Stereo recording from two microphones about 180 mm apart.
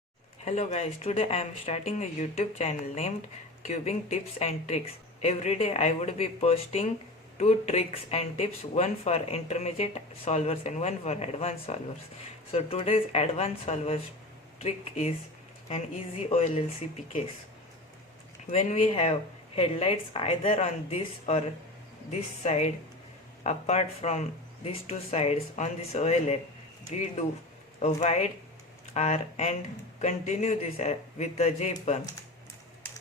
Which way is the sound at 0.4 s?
35° left (ahead or behind).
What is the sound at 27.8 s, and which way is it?
Speech, 40° left (ahead or behind).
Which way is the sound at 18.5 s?
40° left (ahead or behind).